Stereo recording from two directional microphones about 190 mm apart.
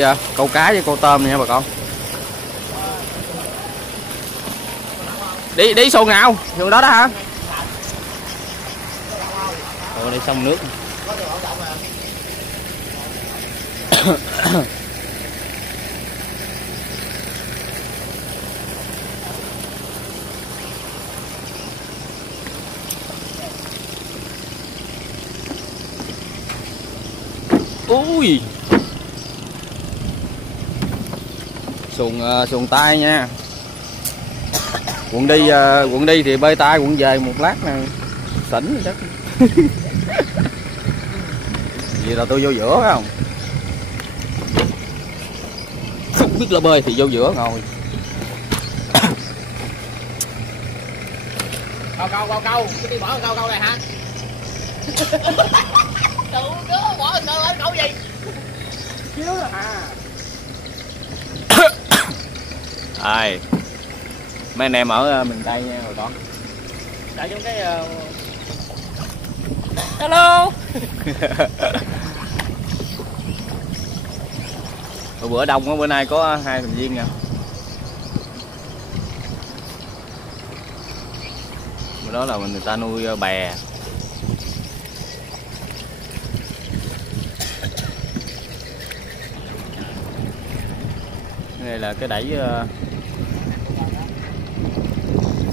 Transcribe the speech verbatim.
Dạ, câu cá với câu tôm nha bà con. Đi đi xuồng nào? Xuồng đó đó hả? Ồ, đi sông nước. Ui. Xuồng uh, xuồng tay nha. Quận đi uh, quận đi thì bơi tay, quận về một lát nè xỉn rồi chắc. Vậy là tôi vô giữa phải không? Không biết là bơi thì vô giữa ngồi. Câu câu câu câu, cái đi bỏ câu câu này hả? Tự đứa bỏ câu lên câu gì? Chiếu rồi à. Ai mấy anh em ở miền Tây nha rồi con. Chạy trong cái uh... hello. Bữa đông á, bữa nay có hai thành viên nha. Bữa đó là người ta nuôi bè. Đây là cái đẩy uh...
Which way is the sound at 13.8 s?
25° left (ahead or behind).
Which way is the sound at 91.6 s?
5° left (ahead or behind).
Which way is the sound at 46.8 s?
20° left (ahead or behind).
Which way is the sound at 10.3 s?
45° left (ahead or behind).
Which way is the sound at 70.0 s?
5° right (ahead or behind).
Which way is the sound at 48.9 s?
15° left (ahead or behind).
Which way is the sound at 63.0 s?
Centre (ahead or behind).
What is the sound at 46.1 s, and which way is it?
Vehicle, 30° left (ahead or behind).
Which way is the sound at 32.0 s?
25° left (ahead or behind).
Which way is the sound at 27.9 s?
50° left (ahead or behind).